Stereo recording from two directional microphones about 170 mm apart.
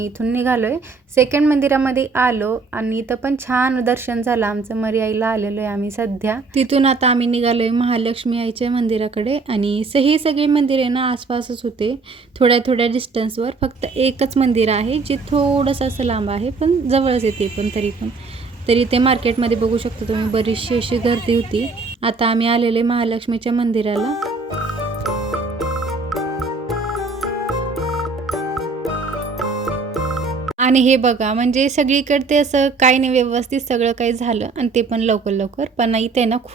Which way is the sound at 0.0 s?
10° right (ahead or behind).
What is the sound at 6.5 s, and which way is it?
Speech, 35° right (ahead or behind).